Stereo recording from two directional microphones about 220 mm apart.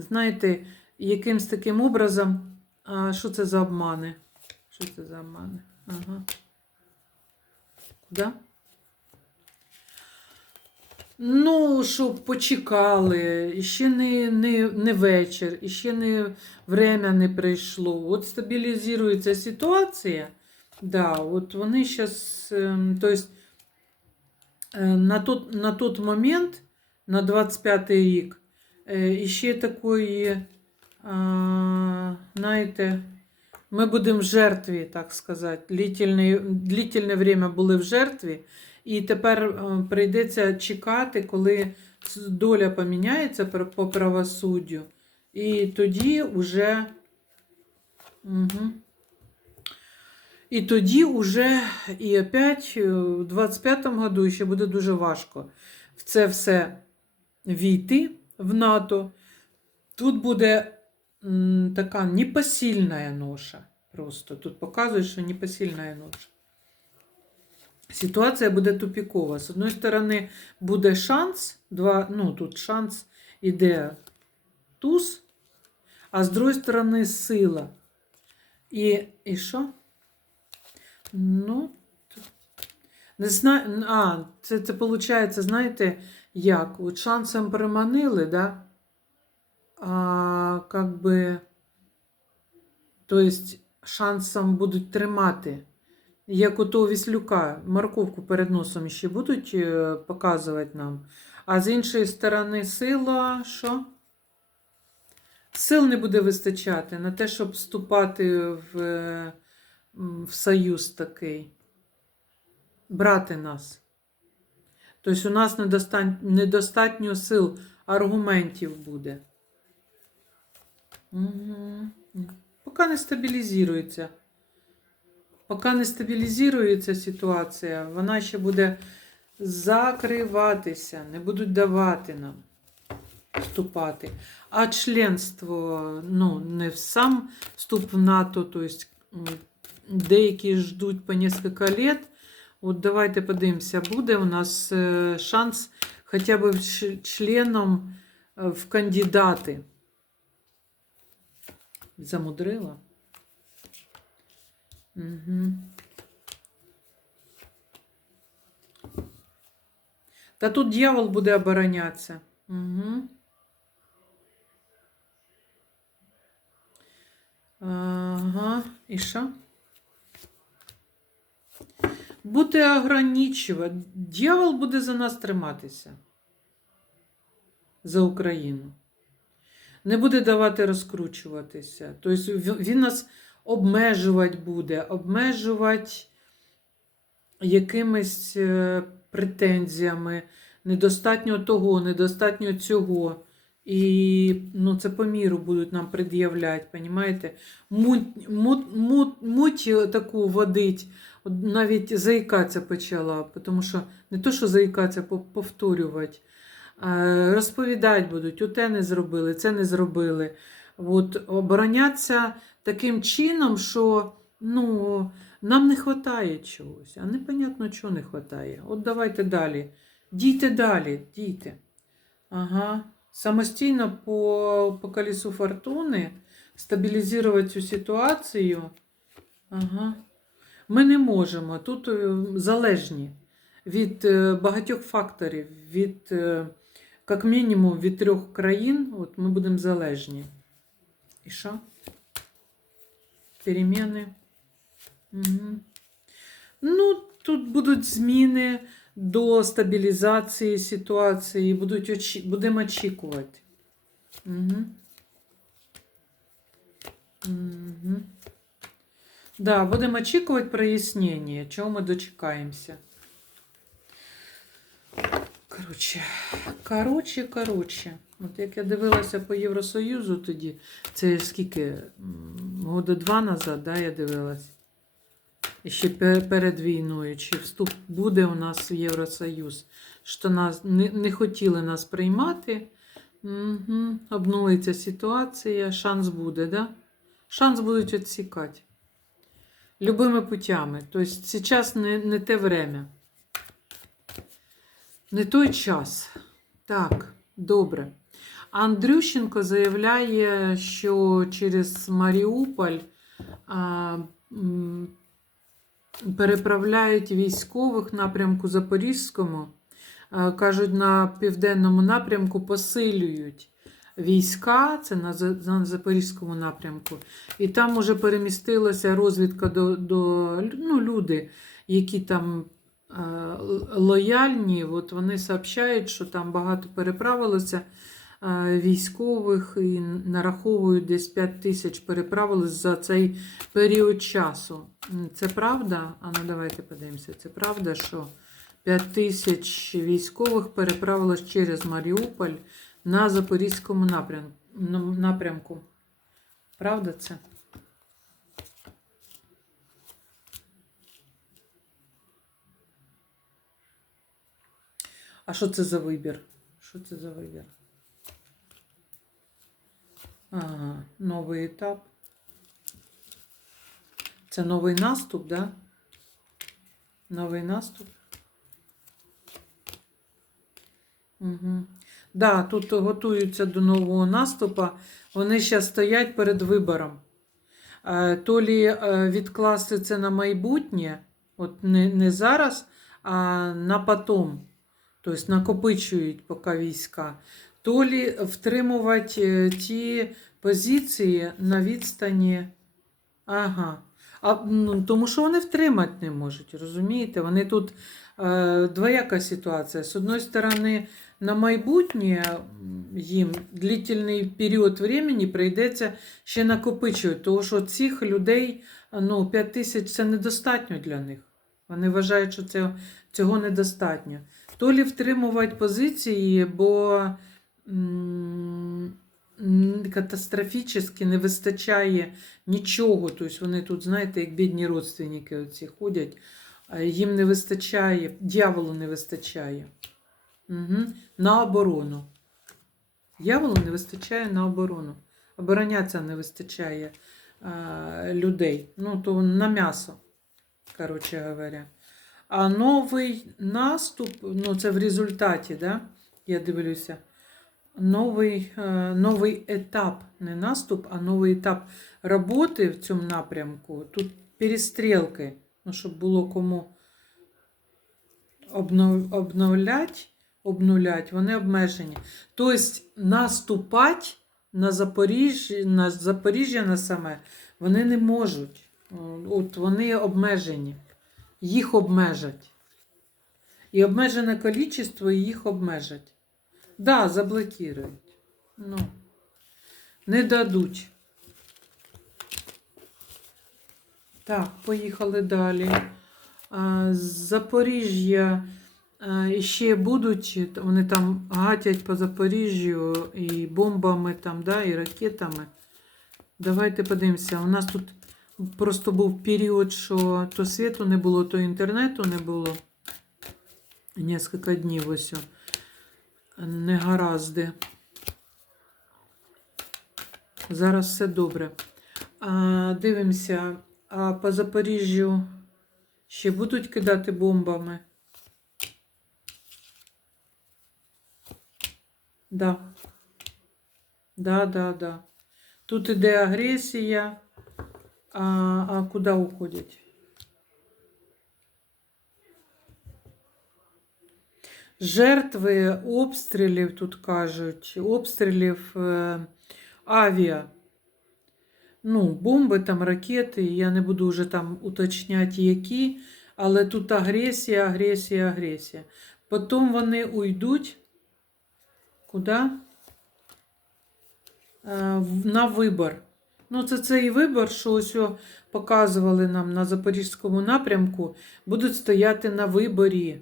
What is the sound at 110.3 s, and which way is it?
Speech, 15° right (ahead or behind).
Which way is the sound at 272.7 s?
10° right (ahead or behind).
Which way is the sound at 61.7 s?
65° right (ahead or behind).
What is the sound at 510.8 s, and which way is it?
Speech, 15° right (ahead or behind).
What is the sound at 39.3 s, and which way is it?
Speech, 75° right (ahead or behind).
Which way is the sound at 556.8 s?
15° right (ahead or behind).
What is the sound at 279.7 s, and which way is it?
Speech, 90° right.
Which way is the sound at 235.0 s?
10° right (ahead or behind).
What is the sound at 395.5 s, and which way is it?
Speech, 90° right.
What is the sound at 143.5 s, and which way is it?
Speech, 15° right (ahead or behind).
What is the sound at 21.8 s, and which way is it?
Speech, 10° right (ahead or behind).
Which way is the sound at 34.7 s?
70° right (ahead or behind).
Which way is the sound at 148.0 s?
15° right (ahead or behind).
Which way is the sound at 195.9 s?
65° right (ahead or behind).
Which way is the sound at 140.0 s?
15° right (ahead or behind).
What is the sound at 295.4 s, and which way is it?
Speech, 15° right (ahead or behind).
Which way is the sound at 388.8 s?
90° right.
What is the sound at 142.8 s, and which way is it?
Speech, 90° right.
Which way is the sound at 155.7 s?
30° left (ahead or behind).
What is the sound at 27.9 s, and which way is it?
Speech, 65° right (ahead or behind).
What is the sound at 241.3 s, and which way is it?
Speech, 10° right (ahead or behind).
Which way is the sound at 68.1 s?
15° right (ahead or behind).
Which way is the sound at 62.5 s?
15° right (ahead or behind).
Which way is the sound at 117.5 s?
15° right (ahead or behind).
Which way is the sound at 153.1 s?
30° left (ahead or behind).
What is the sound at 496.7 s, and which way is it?
Speech, 15° right (ahead or behind).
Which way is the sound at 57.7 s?
65° right (ahead or behind).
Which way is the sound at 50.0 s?
70° right (ahead or behind).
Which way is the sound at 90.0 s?
90° right.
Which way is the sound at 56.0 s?
75° right (ahead or behind).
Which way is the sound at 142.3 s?
90° right.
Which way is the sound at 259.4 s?
70° right (ahead or behind).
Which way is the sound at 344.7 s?
70° right (ahead or behind).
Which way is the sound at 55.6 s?
70° right (ahead or behind).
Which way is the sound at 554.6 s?
15° right (ahead or behind).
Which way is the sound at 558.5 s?
70° right (ahead or behind).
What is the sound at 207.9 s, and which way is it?
Speech, 15° right (ahead or behind).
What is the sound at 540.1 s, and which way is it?
Speech, 75° right (ahead or behind).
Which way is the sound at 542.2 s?
80° right.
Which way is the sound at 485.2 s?
90° right.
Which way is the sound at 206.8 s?
90° right.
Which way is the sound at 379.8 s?
90° right.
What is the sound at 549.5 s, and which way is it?
Speech, 85° right.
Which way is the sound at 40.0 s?
15° right (ahead or behind).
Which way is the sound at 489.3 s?
15° right (ahead or behind).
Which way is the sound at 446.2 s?
10° right (ahead or behind).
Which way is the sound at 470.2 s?
20° right (ahead or behind).